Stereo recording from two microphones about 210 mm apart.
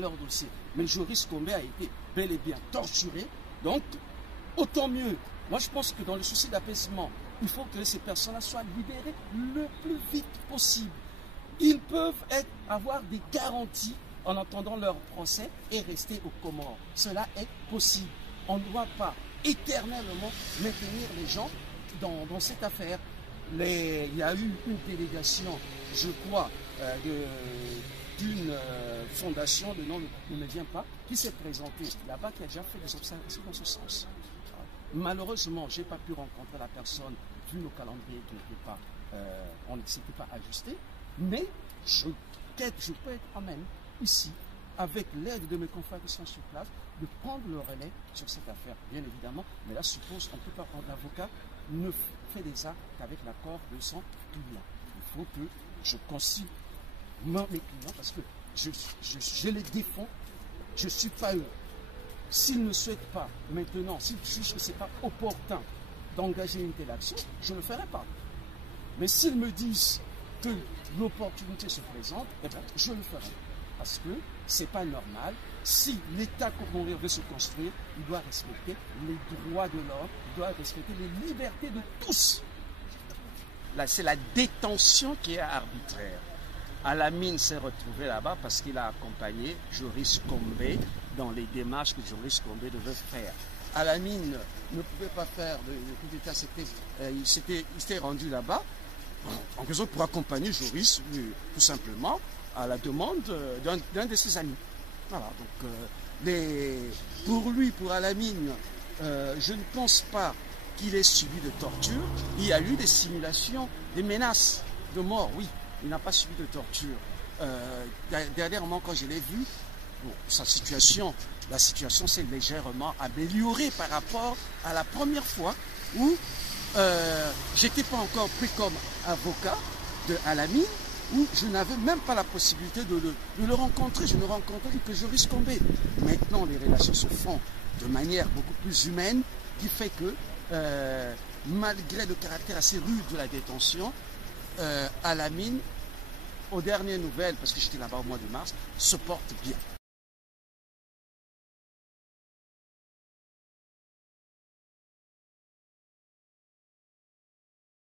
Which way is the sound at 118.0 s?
Centre (ahead or behind).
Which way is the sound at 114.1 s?
5° right (ahead or behind).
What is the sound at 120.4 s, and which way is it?
Speech, centre (ahead or behind).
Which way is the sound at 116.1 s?
10° left (ahead or behind).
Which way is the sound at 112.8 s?
5° left (ahead or behind).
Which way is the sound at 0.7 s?
15° right (ahead or behind).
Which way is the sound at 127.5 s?
5° left (ahead or behind).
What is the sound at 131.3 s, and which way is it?
Speech, 10° right (ahead or behind).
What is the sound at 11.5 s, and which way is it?
A woman's voice, 15° right (ahead or behind).